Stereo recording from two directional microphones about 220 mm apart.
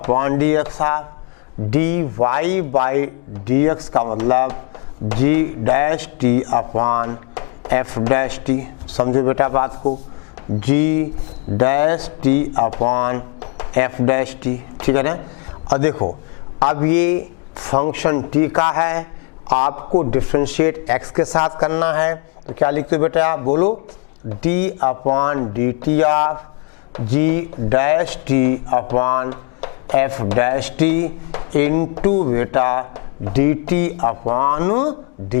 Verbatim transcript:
Upon D x of D Y by D x का मतलब जी dash T upon F dash T. समझो बेटा बात को, जी dash T upon F dash T, ठीक है ना। और देखो अब ये फंक्शन टी का है, आपको डिफ्रेंशिएट एक्स के साथ करना है, तो क्या लिखते हो बेटा आप बोलो, D upon D T of ji dash T upon F dash T into बेटा डी टी अपॉन डी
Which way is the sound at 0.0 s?
15° left (ahead or behind).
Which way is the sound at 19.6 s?
20° left (ahead or behind).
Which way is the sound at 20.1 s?
15° left (ahead or behind).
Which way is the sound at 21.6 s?
10° left (ahead or behind).